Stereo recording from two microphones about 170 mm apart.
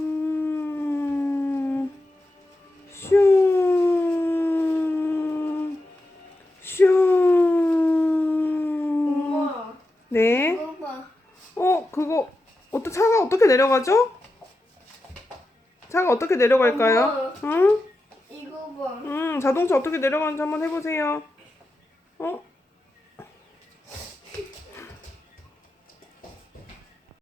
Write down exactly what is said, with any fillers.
엄마. 네. 엄마. 어, 그거 어떤 차가 어떻게 내려가죠? 차가 어떻게 내려갈까요? 엄마. 응? 이거 봐. 응, 자동차 어떻게 내려가는지 한번 해보세요. 어?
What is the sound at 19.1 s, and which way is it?
Speech, 15° left (ahead or behind).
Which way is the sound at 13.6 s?
15° left (ahead or behind).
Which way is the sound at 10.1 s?
15° left (ahead or behind).